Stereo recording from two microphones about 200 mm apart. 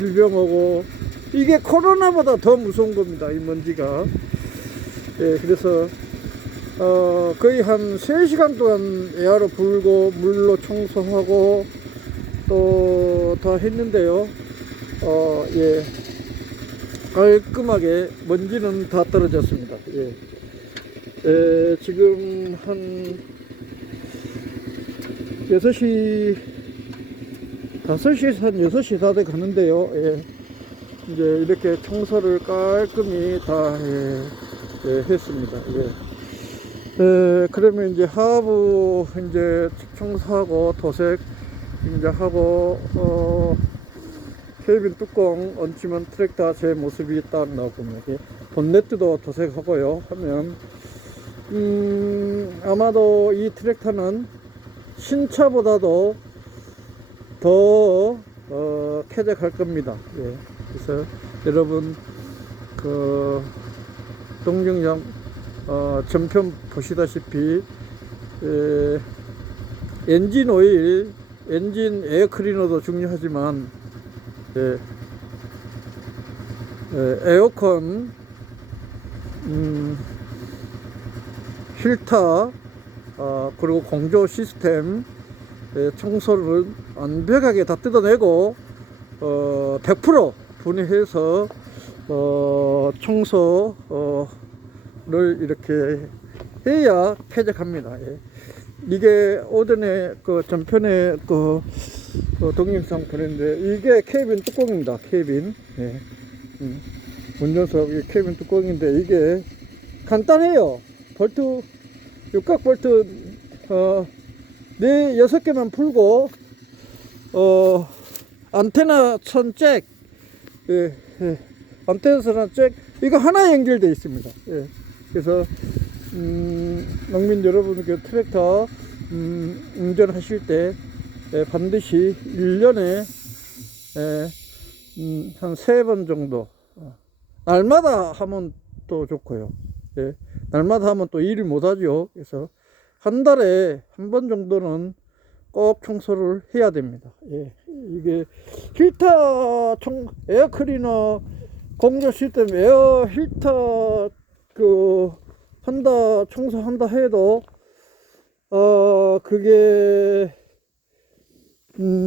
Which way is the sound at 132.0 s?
60° right (ahead or behind).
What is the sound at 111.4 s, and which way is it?
Speech, 55° right (ahead or behind).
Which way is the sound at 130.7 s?
60° right (ahead or behind).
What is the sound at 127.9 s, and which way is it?
Speech, 25° right (ahead or behind).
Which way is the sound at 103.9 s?
10° right (ahead or behind).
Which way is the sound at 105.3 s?
70° right (ahead or behind).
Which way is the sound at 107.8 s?
55° right (ahead or behind).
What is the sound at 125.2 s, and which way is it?
Speech, 35° right (ahead or behind).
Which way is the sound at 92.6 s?
20° right (ahead or behind).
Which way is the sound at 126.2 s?
55° right (ahead or behind).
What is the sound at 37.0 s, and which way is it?
Speech, 5° right (ahead or behind).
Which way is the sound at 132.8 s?
65° right (ahead or behind).